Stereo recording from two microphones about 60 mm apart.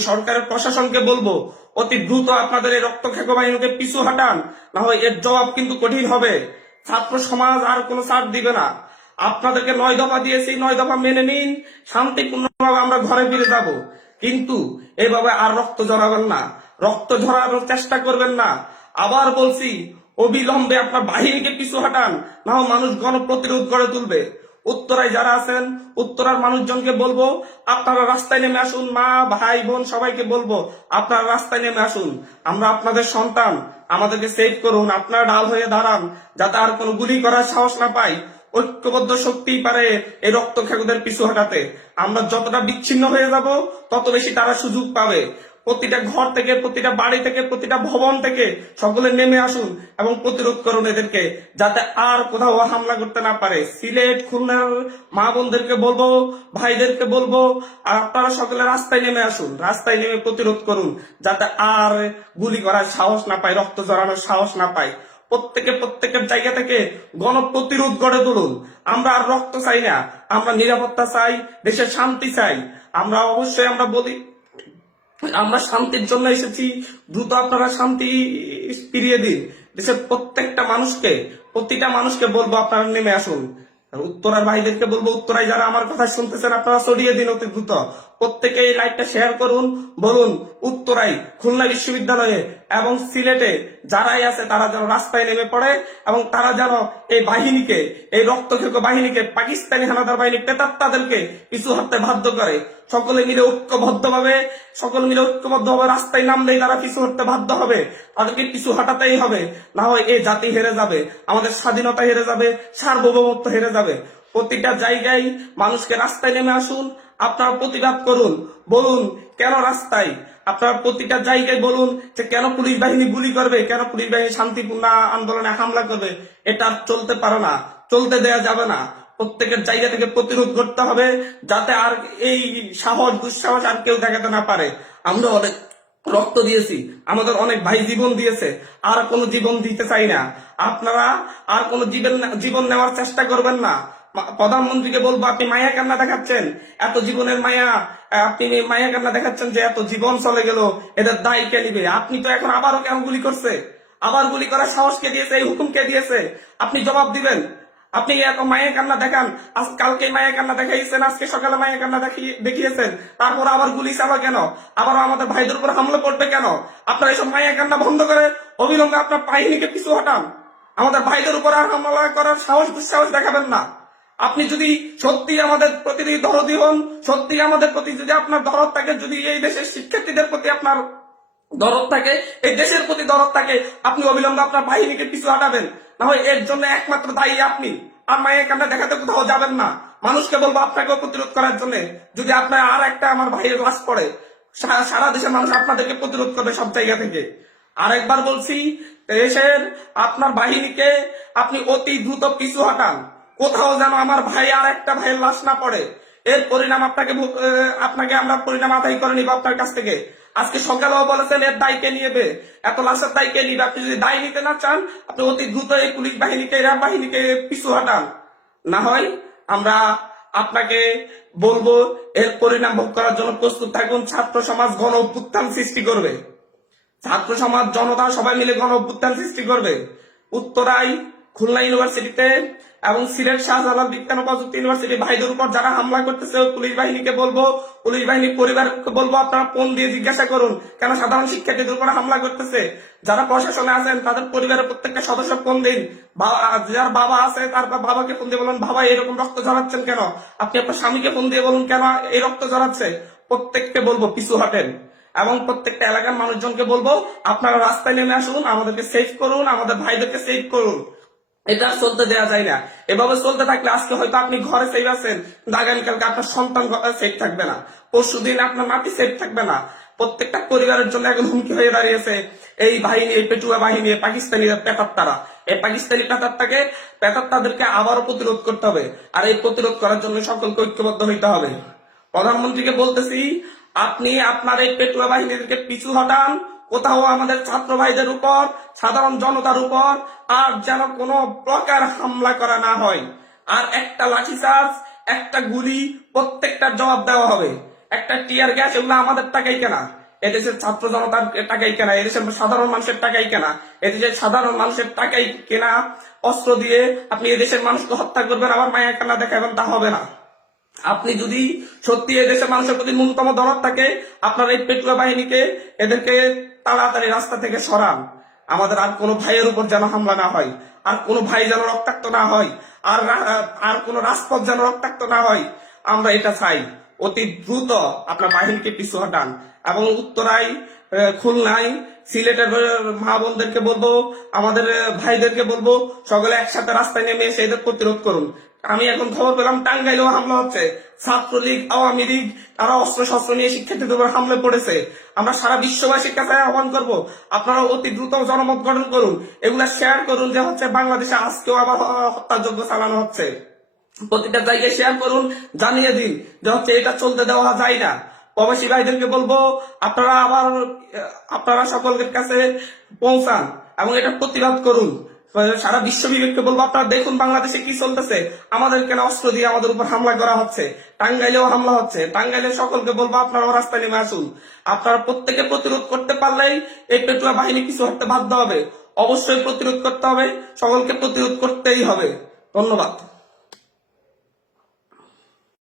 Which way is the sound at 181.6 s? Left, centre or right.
Right.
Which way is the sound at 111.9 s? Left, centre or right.
Right.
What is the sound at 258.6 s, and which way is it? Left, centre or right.
A man's voice, right.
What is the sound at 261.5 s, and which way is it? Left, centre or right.
A man's voice, right.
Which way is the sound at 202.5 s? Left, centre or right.
Right.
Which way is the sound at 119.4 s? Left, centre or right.
Right.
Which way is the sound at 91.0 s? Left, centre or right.
Right.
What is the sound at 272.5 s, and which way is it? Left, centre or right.
Speech, right.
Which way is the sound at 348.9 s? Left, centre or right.
Right.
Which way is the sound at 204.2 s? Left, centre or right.
Right.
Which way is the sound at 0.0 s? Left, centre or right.
Right.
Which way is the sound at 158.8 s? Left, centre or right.
Right.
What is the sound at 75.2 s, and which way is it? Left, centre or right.
A man's voice, right.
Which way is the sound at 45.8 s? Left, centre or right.
Right.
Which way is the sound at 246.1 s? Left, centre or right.
Right.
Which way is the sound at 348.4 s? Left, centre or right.
Right.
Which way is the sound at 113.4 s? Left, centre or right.
Right.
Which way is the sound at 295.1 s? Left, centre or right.
Right.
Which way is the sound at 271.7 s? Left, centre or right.
Right.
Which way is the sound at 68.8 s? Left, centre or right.
Right.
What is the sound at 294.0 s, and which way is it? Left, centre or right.
Speech, right.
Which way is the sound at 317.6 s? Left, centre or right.
Right.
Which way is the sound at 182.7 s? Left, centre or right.
Right.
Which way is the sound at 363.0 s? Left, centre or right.
Right.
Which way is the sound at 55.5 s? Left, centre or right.
Right.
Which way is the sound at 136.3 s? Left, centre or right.
Right.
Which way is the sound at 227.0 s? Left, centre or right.
Right.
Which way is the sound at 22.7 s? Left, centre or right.
Right.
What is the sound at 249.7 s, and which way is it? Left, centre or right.
A man's voice, right.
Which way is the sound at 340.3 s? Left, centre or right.
Right.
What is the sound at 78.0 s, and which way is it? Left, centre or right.
A man's voice, right.